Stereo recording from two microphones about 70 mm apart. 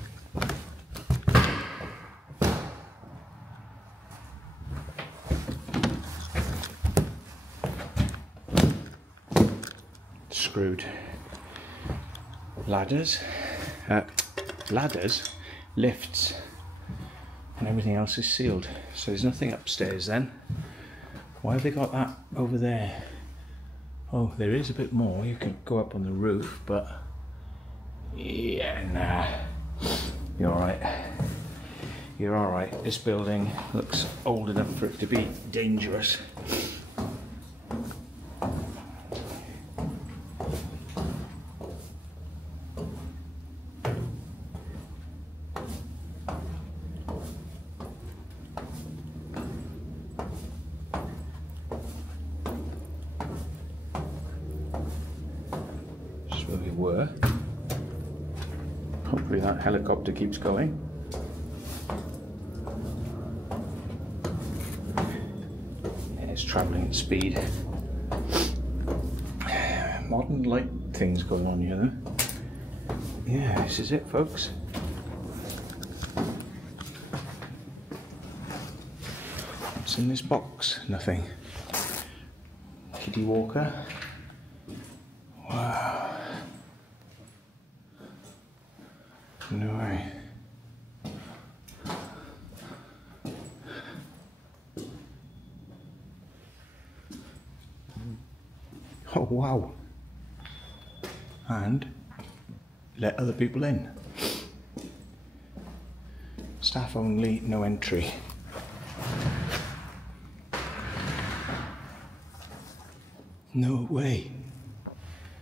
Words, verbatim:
Screwed ladders, uh, ladders, lifts, and everything else is sealed. So there's nothing upstairs then. Why have they got that over there? Oh, there is a bit more. You can go up on the roof, but yeah, nah, you're all right. You're all right. This building looks old enough for it to be dangerous. Where we were. Hopefully that helicopter keeps going. And it's travelling at speed. Modern light things going on here though. Yeah, this is it, folks. What's in this box? Nothing. Kitty Walker. Wow. No way. Oh wow. And let other people in. Staff only, no entry. No way.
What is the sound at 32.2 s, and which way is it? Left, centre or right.
Speech, centre.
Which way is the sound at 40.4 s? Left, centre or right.
Centre.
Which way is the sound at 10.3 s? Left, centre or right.
Right.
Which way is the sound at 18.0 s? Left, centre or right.
Right.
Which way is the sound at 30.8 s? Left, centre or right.
Centre.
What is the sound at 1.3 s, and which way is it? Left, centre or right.
Slam, centre.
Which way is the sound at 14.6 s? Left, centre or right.
Right.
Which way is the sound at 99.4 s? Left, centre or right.
Left.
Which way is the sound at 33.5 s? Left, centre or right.
Right.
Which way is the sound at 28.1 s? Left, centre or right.
Centre.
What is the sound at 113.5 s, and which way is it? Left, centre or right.
Speech, centre.